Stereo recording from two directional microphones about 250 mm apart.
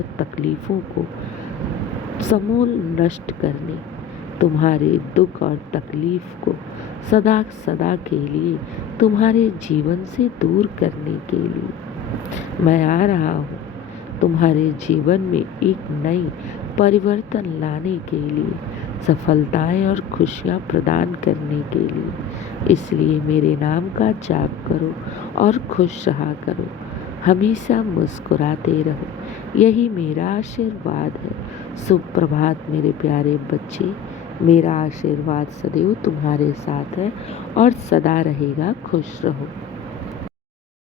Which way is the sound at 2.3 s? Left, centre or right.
Left.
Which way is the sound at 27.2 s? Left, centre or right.
Left.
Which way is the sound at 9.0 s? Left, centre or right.
Left.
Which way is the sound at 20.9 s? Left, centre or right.
Left.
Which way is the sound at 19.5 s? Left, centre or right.
Left.